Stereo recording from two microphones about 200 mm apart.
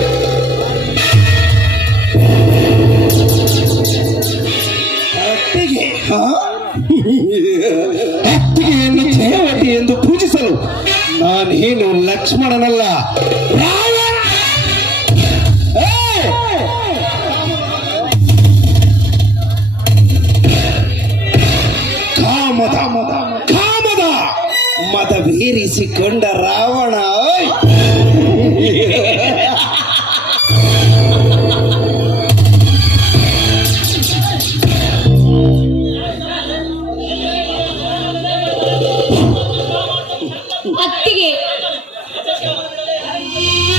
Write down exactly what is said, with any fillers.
ಅತ್ತಿಗೆಯನ್ನು ಛಾಯಾವತಿ ಎಂದು ಪೂಜಿಸಲು ನಾನೇನು ಲಕ್ಷ್ಮಣನಲ್ಲ, ರಾವಣ. ಕಾಮದ ಕಾಮದ ಮದವೇರಿಸಿಕೊಂಡ ರಾವಣ. ಅತ್ತಿಗೆ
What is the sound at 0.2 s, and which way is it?
Music, 60° right (ahead or behind).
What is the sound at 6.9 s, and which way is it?
Music, 60° right (ahead or behind).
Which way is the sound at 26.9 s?
60° right (ahead or behind).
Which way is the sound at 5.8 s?
65° right (ahead or behind).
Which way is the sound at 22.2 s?
60° right (ahead or behind).